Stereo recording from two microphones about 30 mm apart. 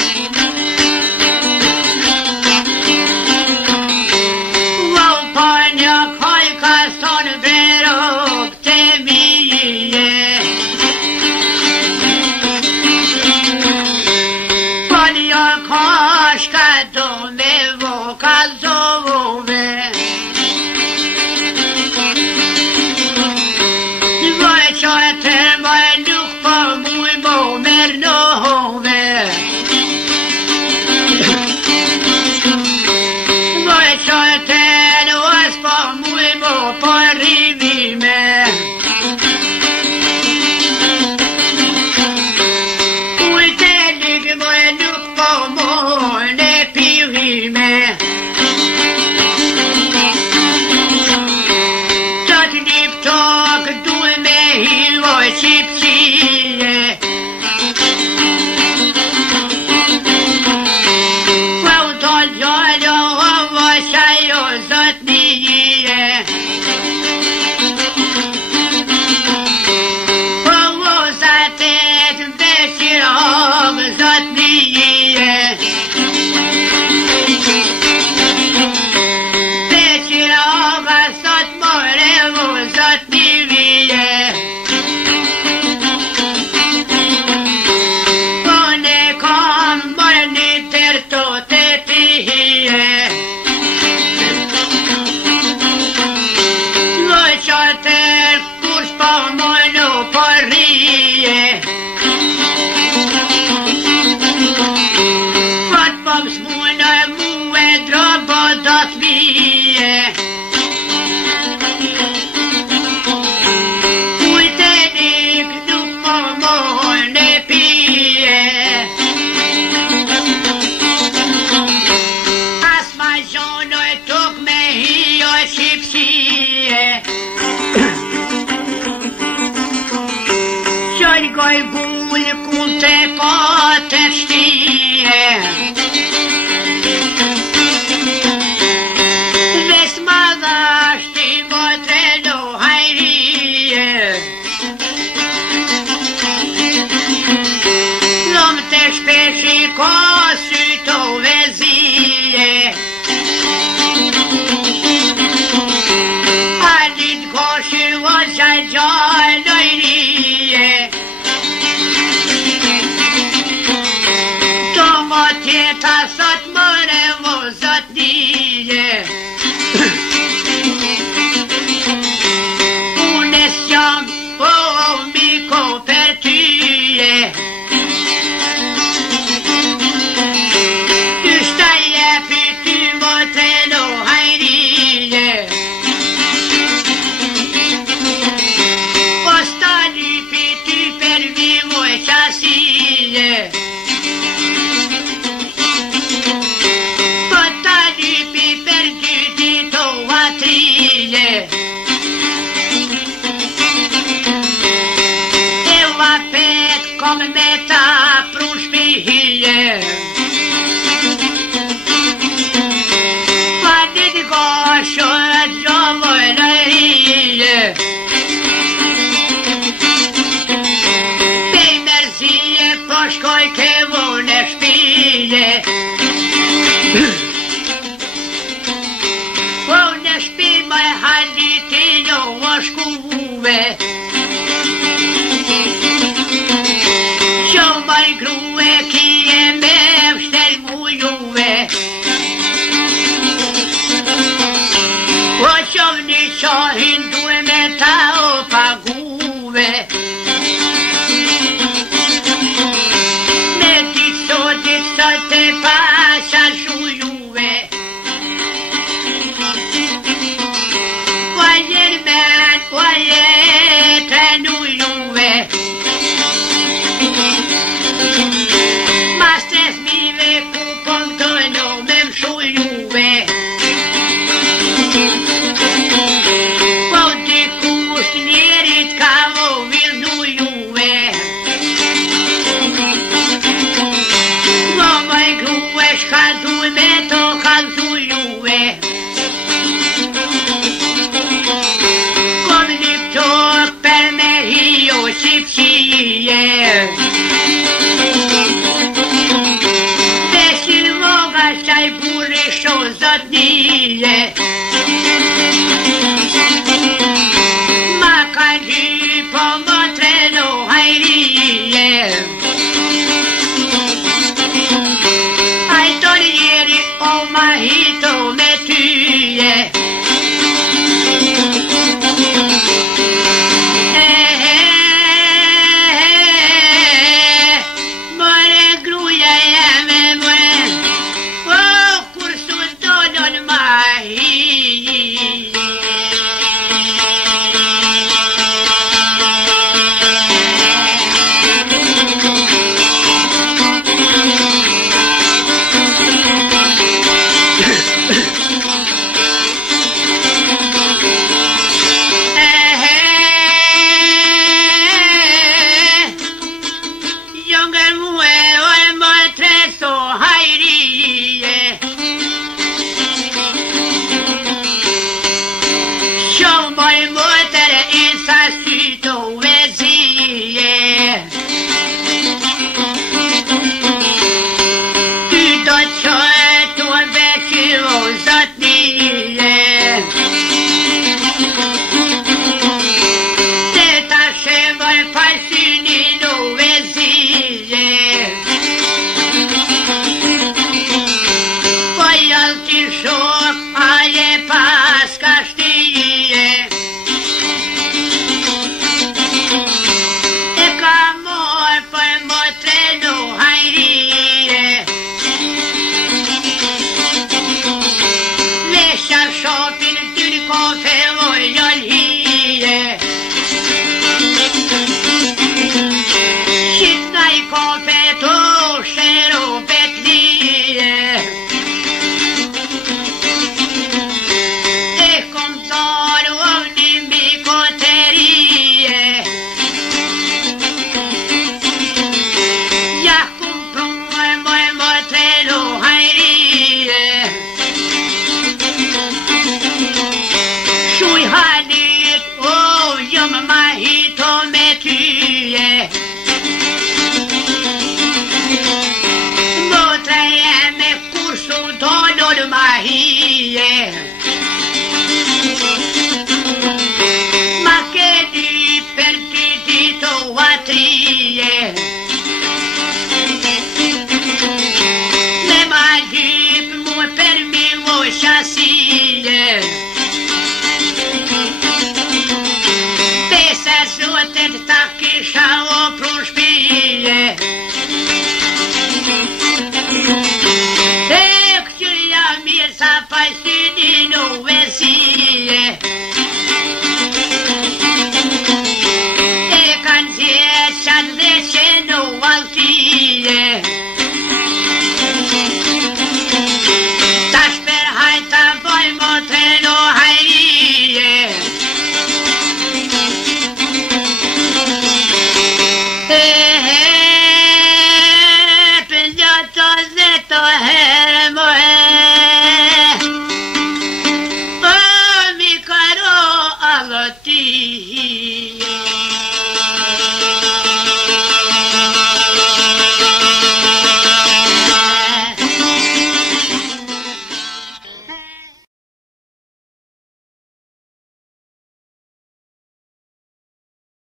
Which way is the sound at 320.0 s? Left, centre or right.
Right.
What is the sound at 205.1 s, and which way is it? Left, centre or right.
Music, right.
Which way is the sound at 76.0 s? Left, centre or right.
Right.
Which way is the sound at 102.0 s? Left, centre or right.
Right.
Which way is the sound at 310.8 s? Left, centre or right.
Right.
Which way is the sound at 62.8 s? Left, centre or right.
Right.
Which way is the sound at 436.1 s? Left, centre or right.
Right.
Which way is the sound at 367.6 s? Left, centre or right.
Right.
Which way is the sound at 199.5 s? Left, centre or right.
Right.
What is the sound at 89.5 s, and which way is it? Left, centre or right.
Music, right.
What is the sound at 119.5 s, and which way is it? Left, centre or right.
Music, right.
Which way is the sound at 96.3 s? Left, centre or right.
Right.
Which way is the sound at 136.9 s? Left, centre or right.
Right.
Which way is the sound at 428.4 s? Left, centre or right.
Right.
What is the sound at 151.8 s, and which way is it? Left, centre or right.
Music, right.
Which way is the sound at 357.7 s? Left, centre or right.
Right.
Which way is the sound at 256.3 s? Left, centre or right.
Right.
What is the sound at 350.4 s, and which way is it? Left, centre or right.
Music, right.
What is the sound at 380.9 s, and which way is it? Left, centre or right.
Music, right.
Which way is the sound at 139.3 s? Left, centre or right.
Right.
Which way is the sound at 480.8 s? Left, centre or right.
Right.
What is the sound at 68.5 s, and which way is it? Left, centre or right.
Music, right.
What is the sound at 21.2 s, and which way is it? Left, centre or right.
Music, right.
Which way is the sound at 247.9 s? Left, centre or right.
Right.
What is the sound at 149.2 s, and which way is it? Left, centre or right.
Music, right.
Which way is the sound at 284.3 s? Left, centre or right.
Right.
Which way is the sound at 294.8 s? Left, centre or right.
Right.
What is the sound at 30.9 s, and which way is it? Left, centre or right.
Music, right.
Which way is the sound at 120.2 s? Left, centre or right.
Right.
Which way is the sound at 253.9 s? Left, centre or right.
Right.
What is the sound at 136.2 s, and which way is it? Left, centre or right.
Music, right.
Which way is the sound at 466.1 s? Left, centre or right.
Right.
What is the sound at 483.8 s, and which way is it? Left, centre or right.
Music, right.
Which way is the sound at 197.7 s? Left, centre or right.
Right.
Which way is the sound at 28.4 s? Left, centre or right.
Right.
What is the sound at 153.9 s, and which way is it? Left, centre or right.
Music, right.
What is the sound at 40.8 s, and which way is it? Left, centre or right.
Music, right.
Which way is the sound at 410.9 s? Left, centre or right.
Right.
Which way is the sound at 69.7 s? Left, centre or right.
Right.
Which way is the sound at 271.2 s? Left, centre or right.
Right.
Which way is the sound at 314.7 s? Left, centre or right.
Right.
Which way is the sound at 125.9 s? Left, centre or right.
Left.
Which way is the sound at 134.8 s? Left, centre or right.
Right.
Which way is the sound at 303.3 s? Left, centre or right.
Right.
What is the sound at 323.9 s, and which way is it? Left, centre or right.
Music, right.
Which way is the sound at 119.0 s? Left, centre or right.
Right.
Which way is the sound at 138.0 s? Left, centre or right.
Right.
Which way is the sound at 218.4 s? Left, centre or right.
Right.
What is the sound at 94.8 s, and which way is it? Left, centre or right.
Music, right.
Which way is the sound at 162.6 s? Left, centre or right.
Right.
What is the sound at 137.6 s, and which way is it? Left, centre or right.
Music, right.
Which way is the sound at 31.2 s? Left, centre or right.
Right.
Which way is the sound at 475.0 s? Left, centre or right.
Right.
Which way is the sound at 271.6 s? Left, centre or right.
Right.